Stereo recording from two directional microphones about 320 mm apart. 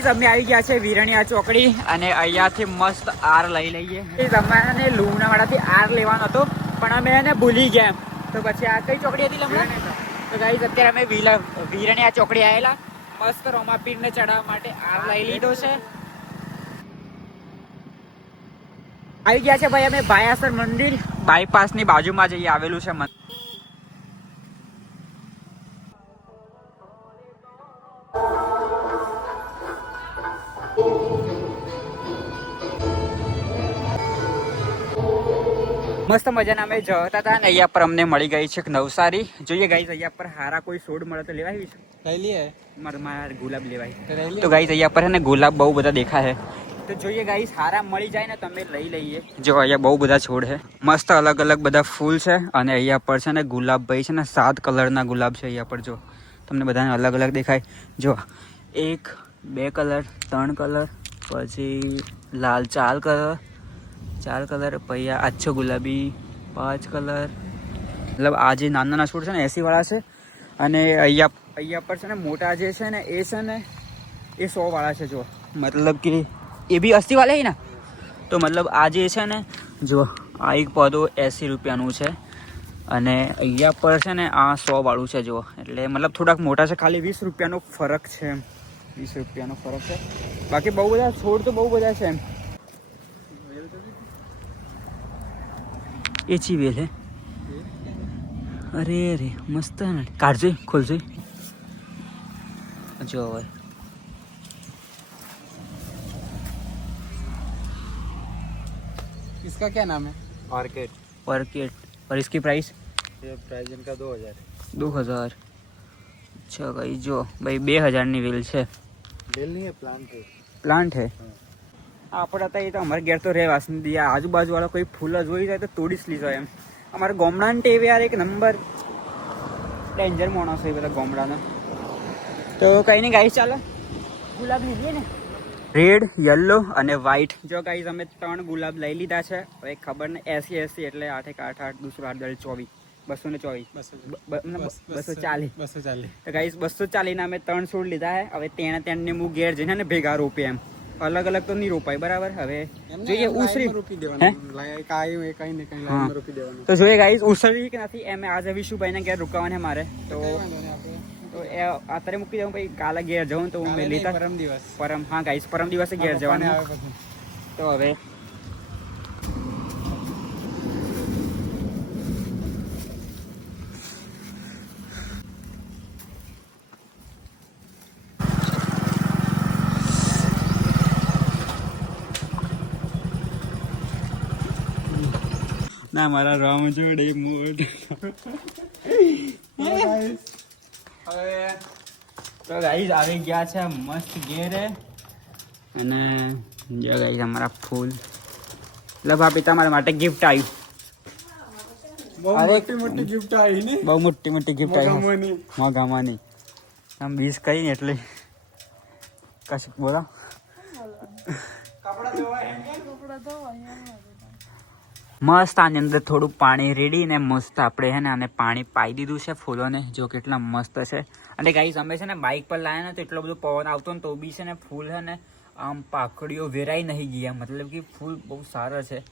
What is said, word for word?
અમે આવી ગયા છે વિરણિયા ચોકડી અને અહીંયાથી મસ્ત આર લઈ લઈએ. અમારે લુણાવાડાથી આર લેવાનો હતો પણ અમે એને ભૂલી ગયા. તો પછી આ કઈ ચોકડી હતી લમણા? તો ગાઈસ અત્યારે અમે વિરણિયા ચોકડી આવેલા મસ્ત રોમાપીરને ચડાવવા માટે આર લઈ લીધો છે. આવી ગયા છે ભાઈ અમે ભાયાસર મંદિર બાયપાસ ની બાજુમાં જઈએ આવેલું છે મંદિર. મસ્ત મજાના અમે જતા હતા ને અહીંયા પર અમને મળી ગઈ છે નવસારી. જોઈએ ગાઈસ અહીંયા પર હારા કોઈ છોડ મળે તો લેવાય છે. લઈ લઈએ મારે મારે ગુલાબ લેવાય. તો ગાઈસ અહીંયા પર હે ને ગુલાબ બહુ બધા દેખાય છે. તો જોઈએ ગાઈસ હારા મળી જાય ને તમે લઈ લઈએ. જો અહીંયા બહુ બધા છોડ છે મસ્ત અલગ અલગ બધા ફૂલ છે અને અહીંયા પર છે ને ગુલાબ ભાઈ છે ને સાત કલરના ગુલાબ છે. અહીંયા પર જો તમને બધાને અલગ અલગ દેખાય. જો એક બે કલર ત્રણ કલર પછી લાલ ચાર કલર ચાર કલર પછી આછો ગુલાબી પાંચ કલર. મતલબ આ જે નાના નાના છોડ છે ને એસી વાળા છે અને અહીંયા અહીંયા પર છે ને મોટા જે છે ને એ છે ને એ સો વાળા છે. જો મતલબ કે એ બી અસ્સી વાળા હે ને. તો મતલબ આ જે છે ને જો આ એક પૌધો એંસી રૂપિયાનું છે અને અહીંયા પર છે ને આ સો વાળું છે. જો એટલે મતલબ થોડાક મોટા છે ખાલી વીસ રૂપિયાનો ફરક છે એમ. વીસ રૂપિયાનો ફરક છે બાકી બહુ બધા છોડ તો બહુ બધા છે એમ. એ ચી વેલ હે? અરે અરે મસ્ત ને. કાઢજો ખોલજો જો હવે इसका क्या नाम है? ऑर्किड. ऑर्किड. और इसकी प्राइस? ये प्राइस इनका दो हज़ार. दो हज़ार. अच्छा भाई जो भाई બે હજાર ની વેલ છે. વેલ નહીં है प्लांट है. प्लांट है. આપણે હતા એ તો અમારે ઘેર તો રહેવાસ નથી. આજુબાજુ વાળા કોઈ ફૂલ જોઈ જાય તો તોડી જ લીધો એમ. અમારે ગોમડાને ટેવ યાર એક નંબર ડેન્જર માણસ હોય બધા ગોમડાના. તો કંઈ નહીં ગાઈસ ચાલો ગુલાબ લીધીએ ને રેડ યલો અને વ્હાઈટ. જો ગાઈસ અમે ત્રણ ગુલાબ લઈ લીધા છે. હવે ખબર ને એસી એસી એટલે આઠ એક આઠ આઠ દૂસરો આઠ દળ ચોવીસ બસો ને ચોવીસ બસો ચાલીસ બસો ચાલીસ. તો ગાઈસ બસો ચાલીસ ના અમે ત્રણ છોડ લીધા છે. હવે તેના તેને હું ઘેર જઈને ને ભેગા રોપે એમ. અલગ અલગ તો નહીં રોપાય બરાબર. હવે જોઈએ ઉસરી તો જોઈએ ગાઈસ ઉસરી કે નથી એમ આજે વિશુભાઈ ને ઘેર રોકાવાને મારે. તો તો એ અત્યારે મૂકી દઉં ભાઈ કાલે ઘેર જવું તો હું મેં લીધા પરમ દિવસ પરમ હા ગાઈસ પરમ દિવસે ઘેર જવાનું. તો હવે ના મારા રામ જોડે મોડ. હવે તો ગાઈસ આવી ગયા છે મસ્ત ઘેરે અને જો ગાઈસ અમારા ફૂલ લે ભાભી તમારા માટે ગિફ્ટ આવ્યું. બહુ મોટી મોટી ગિફ્ટ આવી ને. બહુ મોટી મોટી ગિફ્ટ આવી મોગામાની. આમ વીસ કરી ને એટલે કશું બોલો કપડા ધોવાય કપડા ધોવાય મસ્ત. આની અંદર થોડું પાણી રેડી ને મસ્ત આપણે હે ને આને પાણી પાઈ દીધું છે ફૂલોને. જો કેટલા મસ્ત છે. અને ગાઈસ અમે છે ને બાઇક પર લાવ્યા ને તો એટલો બધો પવન આવતો ને તો બી છે ને ફૂલ છે ને આમ પાકડીઓ વેરાઈ નહીં ગયા. મતલબ કે ફૂલ બહુ સારા છે.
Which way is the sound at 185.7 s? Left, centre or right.
Centre.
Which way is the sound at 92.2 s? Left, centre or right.
Right.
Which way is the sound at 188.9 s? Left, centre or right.
Centre.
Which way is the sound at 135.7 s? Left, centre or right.
Centre.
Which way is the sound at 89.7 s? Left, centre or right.
Right.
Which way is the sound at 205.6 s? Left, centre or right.
Centre.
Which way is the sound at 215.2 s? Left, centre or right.
Centre.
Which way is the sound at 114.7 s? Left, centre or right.
Centre.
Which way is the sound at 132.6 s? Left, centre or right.
Centre.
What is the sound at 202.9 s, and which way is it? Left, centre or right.
Speech, centre.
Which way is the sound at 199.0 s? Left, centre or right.
Centre.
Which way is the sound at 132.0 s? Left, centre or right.
Right.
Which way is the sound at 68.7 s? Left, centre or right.
Centre.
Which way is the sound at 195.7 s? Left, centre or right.
Right.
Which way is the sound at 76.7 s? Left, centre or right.
Centre.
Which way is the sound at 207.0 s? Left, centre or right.
Centre.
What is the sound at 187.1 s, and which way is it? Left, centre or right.
Speech, left.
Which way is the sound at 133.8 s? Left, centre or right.
Left.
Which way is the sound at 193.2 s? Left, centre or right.
Centre.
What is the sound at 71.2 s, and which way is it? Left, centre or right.
Speech, centre.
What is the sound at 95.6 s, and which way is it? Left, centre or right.
Vehicle, left.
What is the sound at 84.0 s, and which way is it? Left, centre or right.
Speech, centre.